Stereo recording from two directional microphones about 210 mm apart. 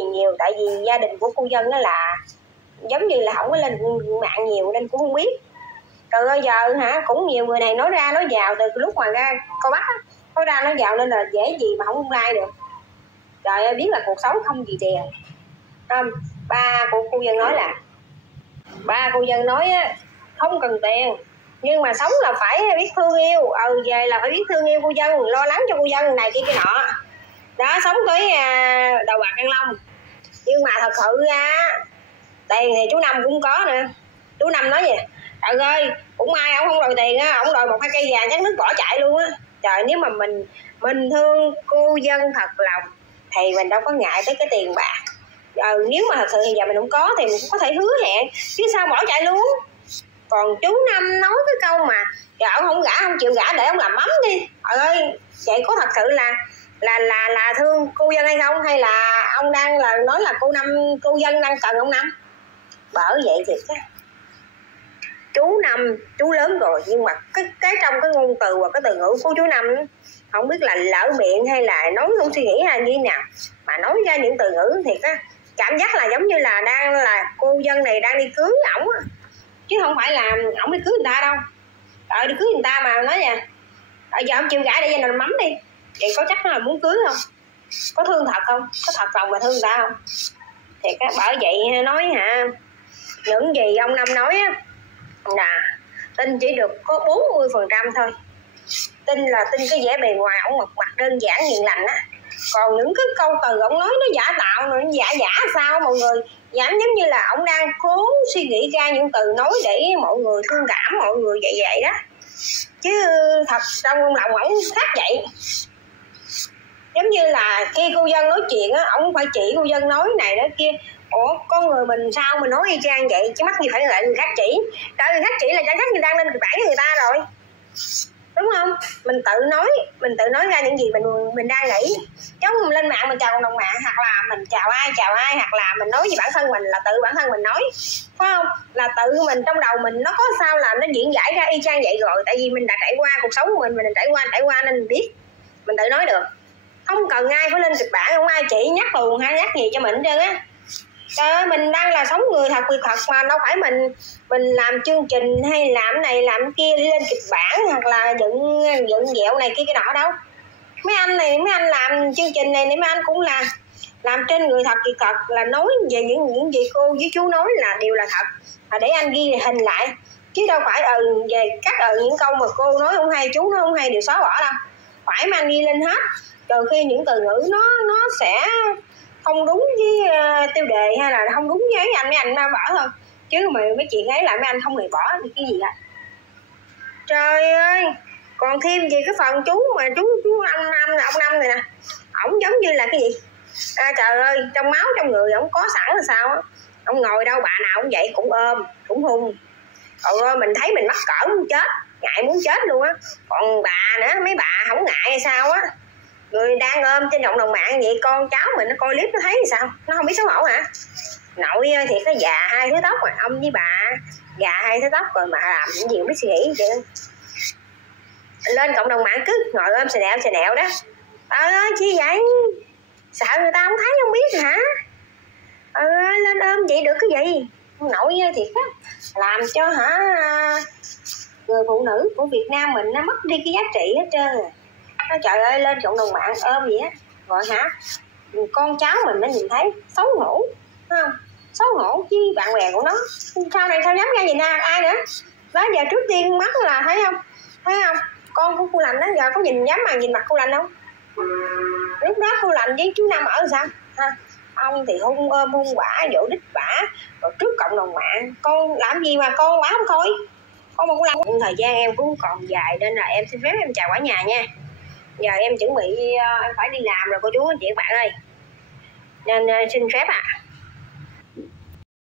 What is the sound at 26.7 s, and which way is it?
A woman's voice, 40° right (ahead or behind).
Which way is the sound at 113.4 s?
35° right (ahead or behind).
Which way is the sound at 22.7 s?
15° right (ahead or behind).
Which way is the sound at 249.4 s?
35° right (ahead or behind).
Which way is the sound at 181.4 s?
35° right (ahead or behind).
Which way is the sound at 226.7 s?
35° right (ahead or behind).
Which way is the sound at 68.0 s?
35° right (ahead or behind).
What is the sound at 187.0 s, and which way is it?
Speech, 35° right (ahead or behind).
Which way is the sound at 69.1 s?
35° right (ahead or behind).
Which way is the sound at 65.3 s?
40° right (ahead or behind).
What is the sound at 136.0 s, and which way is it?
A woman's voice, 35° right (ahead or behind).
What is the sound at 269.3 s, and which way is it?
Speech, 35° right (ahead or behind).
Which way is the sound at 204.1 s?
35° right (ahead or behind).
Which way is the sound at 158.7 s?
35° right (ahead or behind).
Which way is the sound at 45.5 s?
35° right (ahead or behind).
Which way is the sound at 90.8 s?
35° right (ahead or behind).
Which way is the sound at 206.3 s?
35° right (ahead or behind).